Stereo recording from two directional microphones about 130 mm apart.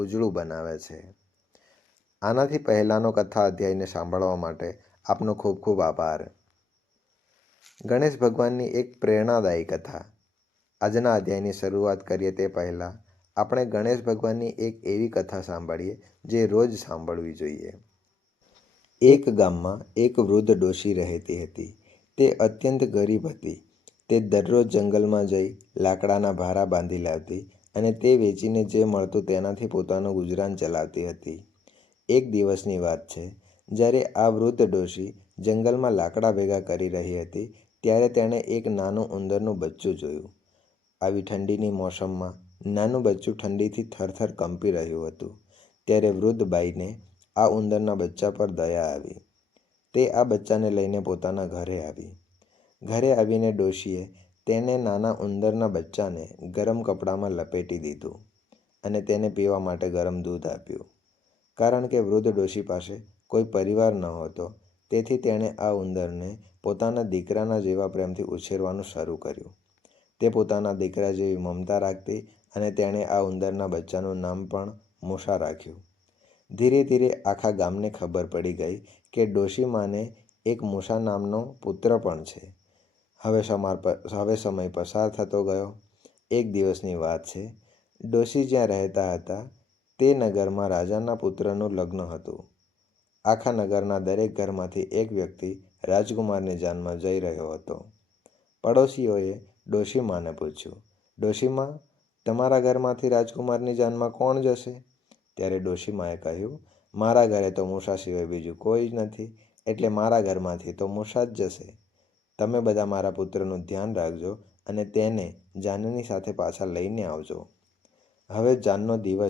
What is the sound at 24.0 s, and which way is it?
A man's voice, 35° left (ahead or behind).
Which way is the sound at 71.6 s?
35° left (ahead or behind).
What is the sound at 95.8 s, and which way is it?
A man's voice, 35° left (ahead or behind).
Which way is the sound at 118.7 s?
50° left (ahead or behind).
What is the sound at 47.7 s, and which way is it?
A man's voice, 35° left (ahead or behind).